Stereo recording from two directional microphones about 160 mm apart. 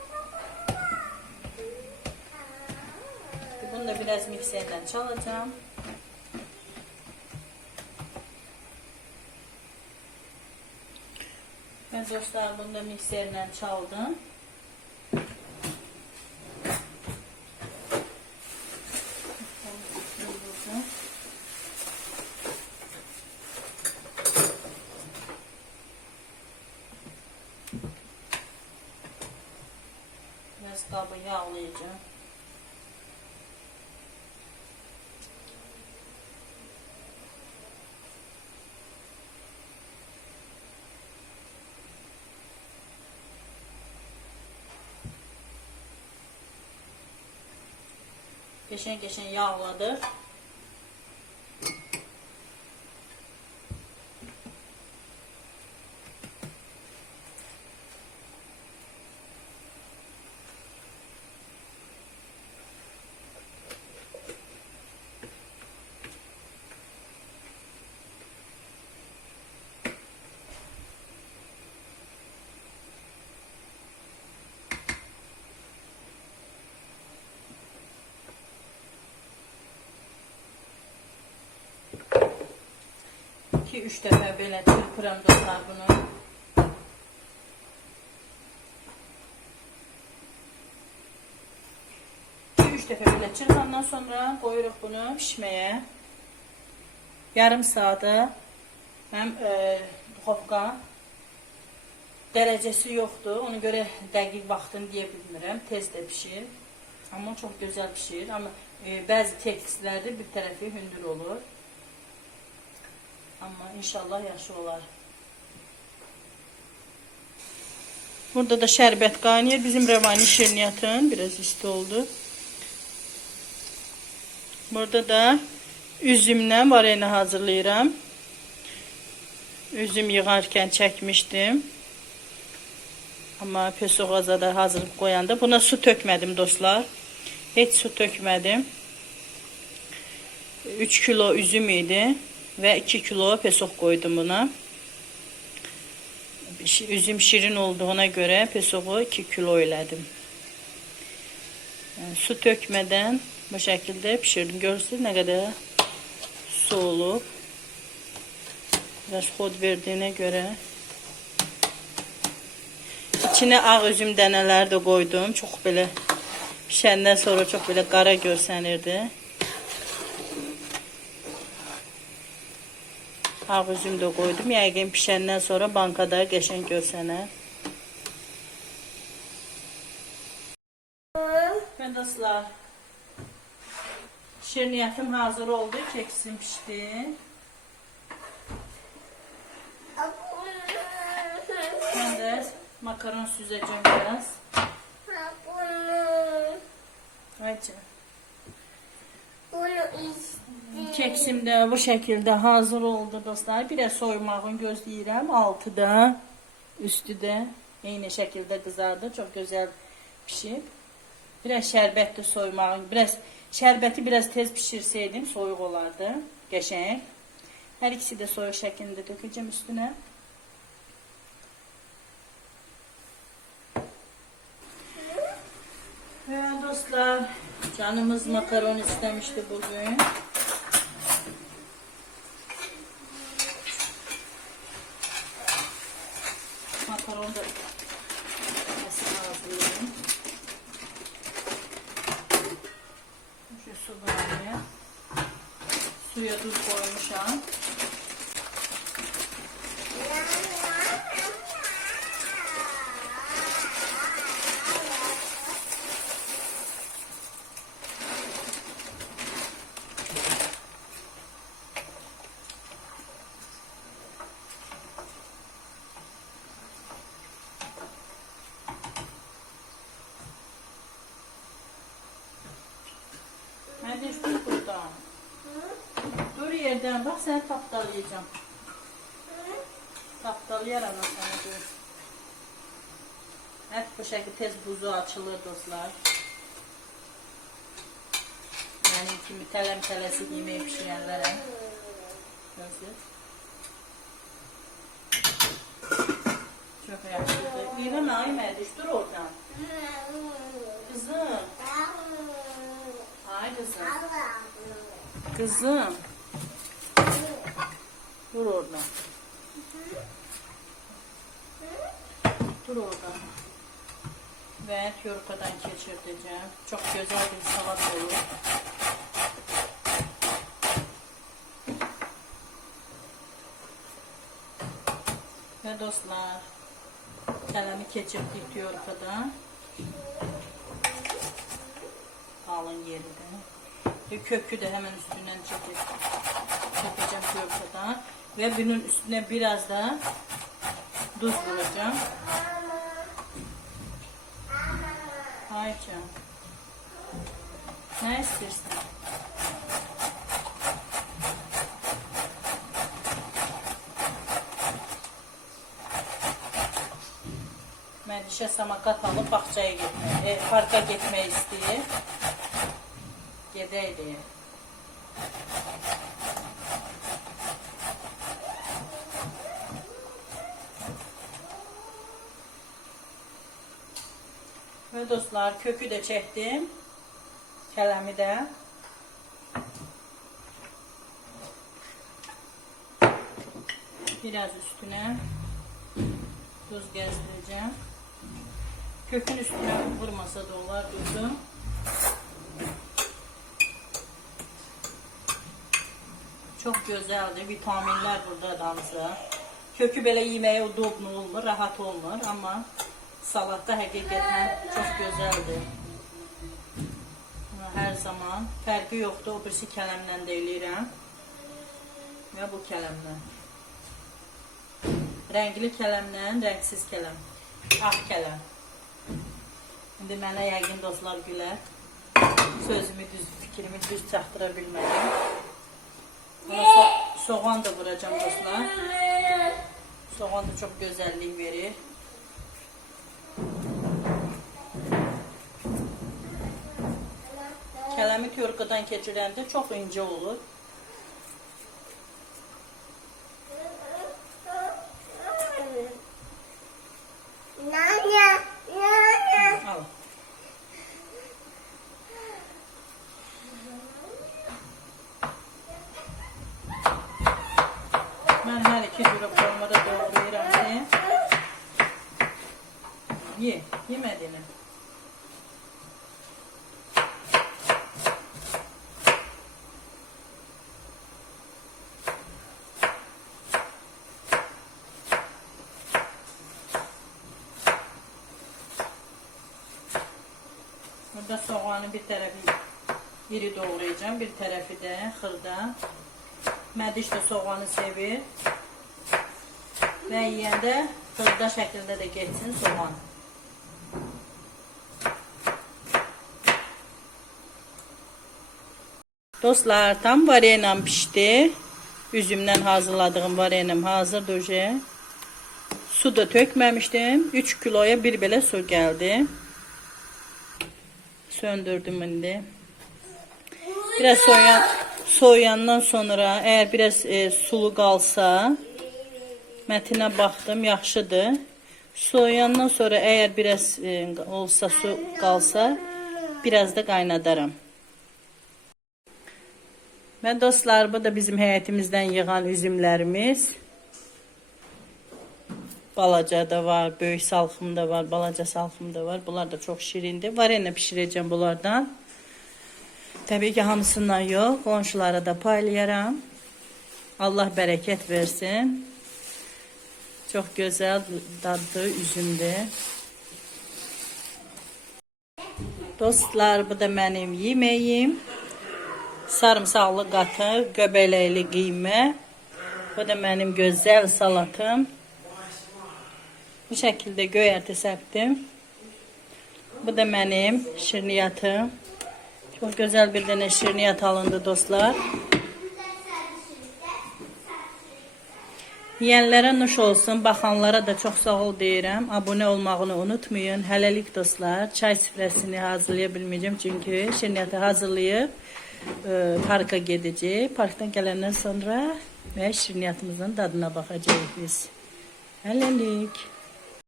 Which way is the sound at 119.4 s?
10° left (ahead or behind).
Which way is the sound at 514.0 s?
5° right (ahead or behind).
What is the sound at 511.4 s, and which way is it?
Speech, 5° right (ahead or behind).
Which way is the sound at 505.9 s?
5° right (ahead or behind).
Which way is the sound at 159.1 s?
5° left (ahead or behind).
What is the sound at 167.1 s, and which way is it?
Speech, 5° left (ahead or behind).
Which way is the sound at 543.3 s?
Centre (ahead or behind).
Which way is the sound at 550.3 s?
Centre (ahead or behind).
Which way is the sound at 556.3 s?
Centre (ahead or behind).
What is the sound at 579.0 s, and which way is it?
A woman's voice, 5° left (ahead or behind).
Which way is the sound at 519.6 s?
5° right (ahead or behind).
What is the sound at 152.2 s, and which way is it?
Speech, 5° left (ahead or behind).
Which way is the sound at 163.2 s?
10° left (ahead or behind).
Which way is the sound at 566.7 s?
Centre (ahead or behind).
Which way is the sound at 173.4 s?
5° left (ahead or behind).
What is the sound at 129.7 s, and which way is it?
A woman's voice, 5° left (ahead or behind).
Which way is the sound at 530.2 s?
5° left (ahead or behind).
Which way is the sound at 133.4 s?
5° left (ahead or behind).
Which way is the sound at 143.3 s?
Centre (ahead or behind).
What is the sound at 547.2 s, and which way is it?
Speech, centre (ahead or behind).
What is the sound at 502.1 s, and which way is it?
Speech, centre (ahead or behind).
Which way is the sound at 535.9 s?
Centre (ahead or behind).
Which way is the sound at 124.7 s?
5° left (ahead or behind).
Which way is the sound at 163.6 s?
10° left (ahead or behind).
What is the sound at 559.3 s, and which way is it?
A man's voice, centre (ahead or behind).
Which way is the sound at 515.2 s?
5° right (ahead or behind).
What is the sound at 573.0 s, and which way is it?
A woman's voice, 5° left (ahead or behind).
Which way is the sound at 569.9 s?
5° left (ahead or behind).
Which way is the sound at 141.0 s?
5° left (ahead or behind).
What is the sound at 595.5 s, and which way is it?
A woman's voice, centre (ahead or behind).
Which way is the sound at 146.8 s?
Centre (ahead or behind).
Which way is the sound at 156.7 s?
15° left (ahead or behind).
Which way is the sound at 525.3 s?
Centre (ahead or behind).